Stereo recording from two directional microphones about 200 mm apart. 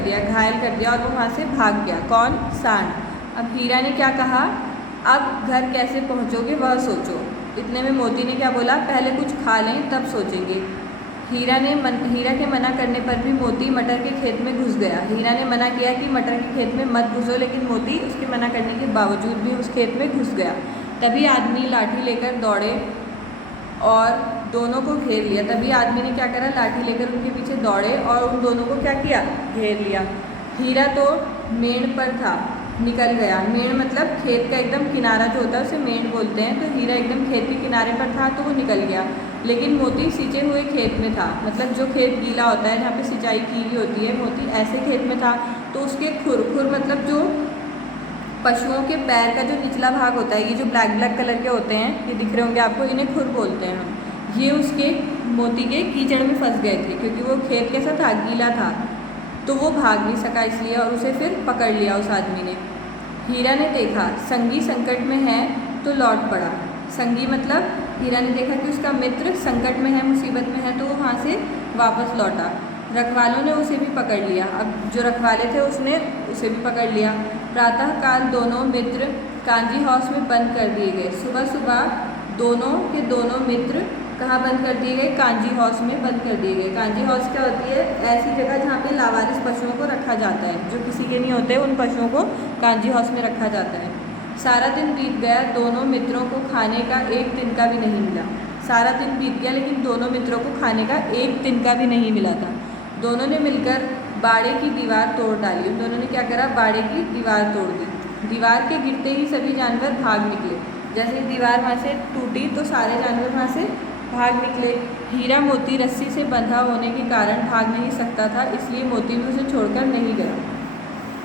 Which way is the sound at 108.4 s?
20° left (ahead or behind).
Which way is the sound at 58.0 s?
20° left (ahead or behind).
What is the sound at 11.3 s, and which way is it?
A woman's voice, 15° left (ahead or behind).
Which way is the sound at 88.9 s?
20° left (ahead or behind).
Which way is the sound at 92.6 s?
25° left (ahead or behind).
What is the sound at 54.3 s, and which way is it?
Speech, 20° left (ahead or behind).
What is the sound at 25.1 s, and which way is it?
A woman's voice, 20° left (ahead or behind).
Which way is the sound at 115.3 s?
30° left (ahead or behind).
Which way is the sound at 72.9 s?
25° left (ahead or behind).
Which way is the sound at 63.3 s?
20° left (ahead or behind).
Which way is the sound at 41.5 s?
20° left (ahead or behind).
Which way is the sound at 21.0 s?
35° left (ahead or behind).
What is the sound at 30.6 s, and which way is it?
A woman's voice, 20° left (ahead or behind).